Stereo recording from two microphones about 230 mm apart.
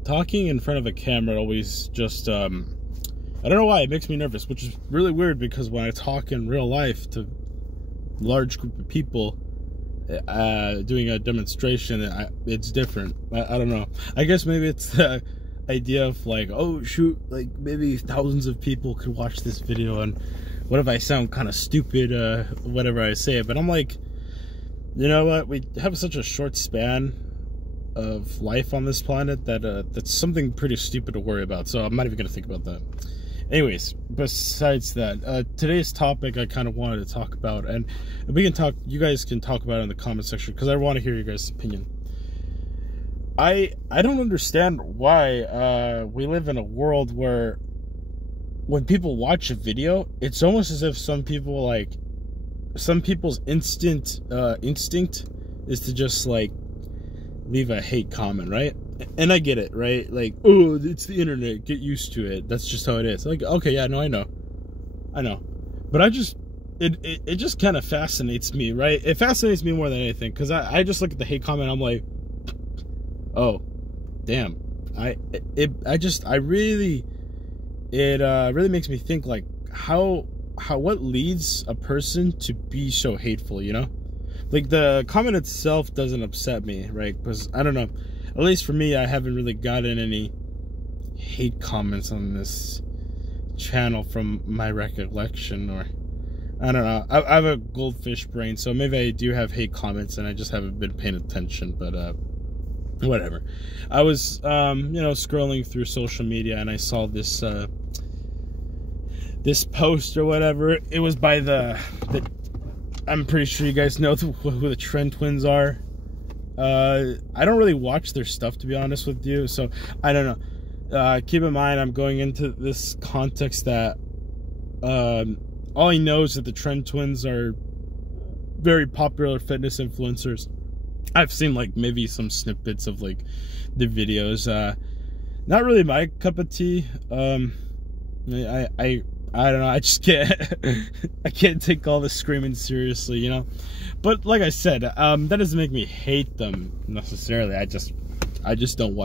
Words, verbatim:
Talking in front of a camera always just, um, I don't know why, it makes me nervous, which is really weird because when I talk in real life to a large group of people, uh, doing a demonstration, I, it's different. I, I don't know. I guess maybe it's the idea of like, oh shoot, like maybe thousands of people could watch this video and what if I sound kind of stupid, uh, whatever I say. But I'm like, you know what, we have such a short span of life on this planet that uh, that's something pretty stupid to worry about, so I'm not even gonna think about that. Anyways, besides that, uh, today's topic I kind of wanted to talk about, and we can talk, you guys can talk about it in the comment section because I want to hear your guys' opinion. I I don't understand why uh, we live in a world where when people watch a video, it's almost as if some people like some people's instant uh, instinct is to just like leave a hate comment, right? And I get it, right? Like, oh, it's the internet, get used to it. That's just how it is. Like, okay, yeah, no, I know. I know. But I just, it it, it just kind of fascinates me, right? It fascinates me more than anything, because I, I just look at the hate comment, I'm like, oh, damn. I, it, I just, I really, it uh, really makes me think, like, how, how, what leads a person to be so hateful, you know? Like, the comment itself doesn't upset me, right? Because, I don't know, at least for me, I haven't really gotten any hate comments on this channel from my recollection, or, I don't know, I, I have a goldfish brain, so maybe I do have hate comments and I just haven't been paying attention, but, uh, whatever. I was, um, you know, scrolling through social media and I saw this, uh, this post or whatever. It was by the, the I'm pretty sure you guys know who the Trend Twins are. Uh, I don't really watch their stuff, to be honest with you, so I don't know. Uh, keep in mind, I'm going into this context that um, all I know is that the Trend Twins are very popular fitness influencers. I've seen like maybe some snippets of like the videos. Uh, not really my cup of tea. Um, I I. I don't know, I just can't, I can't take all this screaming seriously, you know? But like I said, um, that doesn't make me hate them necessarily. I just, I just don't watch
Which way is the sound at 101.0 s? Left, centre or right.
Centre.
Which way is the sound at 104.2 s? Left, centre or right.
Right.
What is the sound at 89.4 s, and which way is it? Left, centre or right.
Speech, centre.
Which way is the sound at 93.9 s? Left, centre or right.
Centre.